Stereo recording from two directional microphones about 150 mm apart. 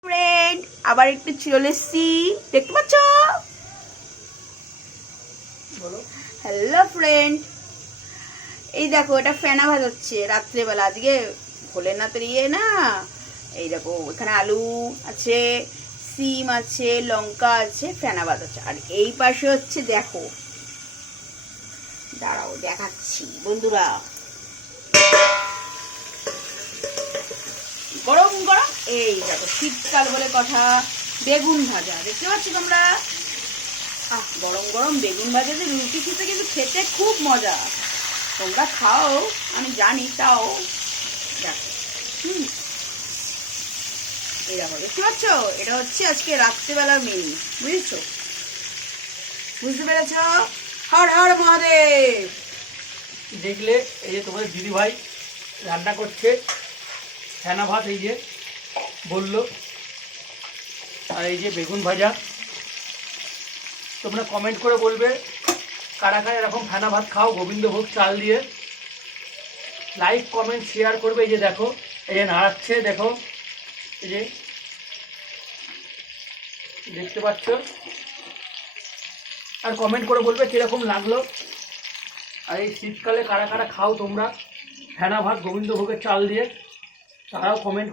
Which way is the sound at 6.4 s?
25° right (ahead or behind).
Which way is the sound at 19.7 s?
25° right (ahead or behind).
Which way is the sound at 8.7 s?
25° right (ahead or behind).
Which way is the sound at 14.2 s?
20° right (ahead or behind).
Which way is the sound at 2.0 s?
15° right (ahead or behind).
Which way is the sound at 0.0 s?
10° right (ahead or behind).